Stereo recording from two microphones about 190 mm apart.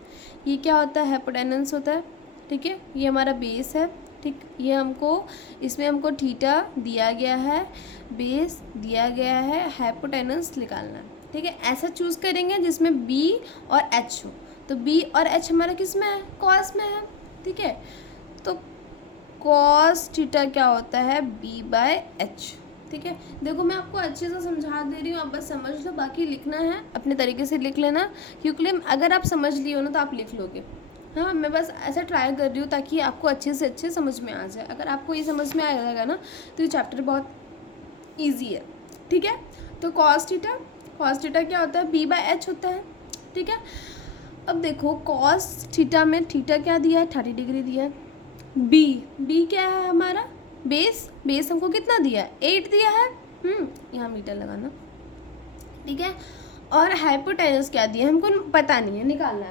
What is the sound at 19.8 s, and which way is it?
A woman's voice, 60° left (ahead or behind).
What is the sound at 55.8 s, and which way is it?
A woman's voice, 65° left (ahead or behind).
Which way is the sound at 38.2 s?
65° left (ahead or behind).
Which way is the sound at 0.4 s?
65° left (ahead or behind).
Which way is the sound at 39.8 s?
60° left (ahead or behind).